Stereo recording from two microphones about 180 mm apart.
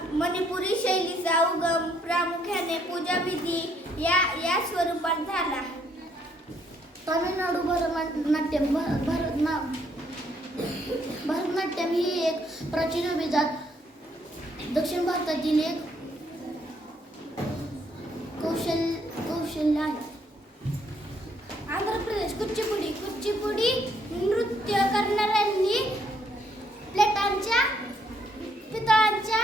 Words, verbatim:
मणिपुरी शैलीचा उगम प्रामुख्याने पूजाविधी या या स्वरूपात झाला. तामिळनाडू भरतनाट्यम भरतना भरतनाट्यम ही एक प्राचीन अभिजात दक्षिण भारतातील एक कौशल कौशल्य आहे. आंध्र प्रदेश कुचिपुडी कुचिपुडी नृत्य करणाऱ्यांनी प्लेटांच्या पितळांच्या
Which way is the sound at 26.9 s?
Centre (ahead or behind).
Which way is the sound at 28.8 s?
5° left (ahead or behind).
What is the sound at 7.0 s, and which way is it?
A child's voice, 20° right (ahead or behind).